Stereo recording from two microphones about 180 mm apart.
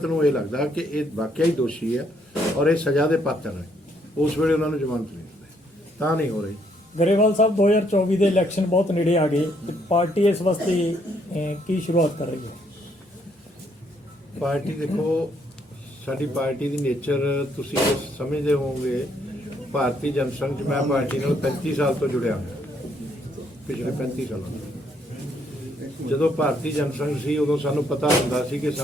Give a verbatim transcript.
ਨੂੰ ਇਹ ਲੱਗਦਾ ਕਿ ਇਹ ਵਾਕਿਆ ਹੀ ਦੋਸ਼ੀ ਹੈ ਔਰ ਇਹ ਸਜ਼ਾ ਦੇ ਪਾਤਰ ਹੈ, ਉਸ ਵੇਲੇ ਉਹਨਾਂ ਨੂੰ ਜ਼ਮਾਨਤ ਨਹੀਂ ਮਿਲਦੀ, ਤਾਂ ਨਹੀਂ ਹੋ ਰਹੀ। ਗਰੇਵਾਲ ਸਾਹਿਬ, ਦੋ ਹਜ਼ਾਰ ਚੌਵੀ ਦੇ ਇਲੈਕਸ਼ਨ ਬਹੁਤ ਨੇੜੇ ਆ ਗਏ, ਪਾਰਟੀ ਇਸ ਵਾਸਤੇ ਕੀ ਸ਼ੁਰੂਆਤ ਕਰ ਰਹੀ ਹੈ? ਪਾਰਟੀ ਦੇਖੋ, ਸਾਡੀ ਪਾਰਟੀ ਦੀ ਨੇਚਰ ਤੁਸੀਂ ਸਮਝਦੇ ਹੋਵੋਗੇ, ਭਾਰਤੀ ਜਨਸੰਘ 'ਚ ਮੈਂ ਪਾਰਟੀ ਨਾਲ ਪੈਂਤੀ ਸਾਲ ਤੋਂ ਜੁੜਿਆ ਹੋਇਆ, ਪਿਛਲੇ ਪੈਂਤੀ ਸਾਲਾਂ ਤੋਂ। ਜਦੋਂ ਭਾਰਤੀ ਜਨਸੰਘ ਸੀ ਉਦੋਂ ਸਾਨੂੰ ਪਤਾ ਹੁੰਦਾ ਸੀ ਕਿ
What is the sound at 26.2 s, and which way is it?
A man's voice, 5° left (ahead or behind).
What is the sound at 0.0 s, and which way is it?
A man's voice, 5° left (ahead or behind).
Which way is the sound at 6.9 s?
40° left (ahead or behind).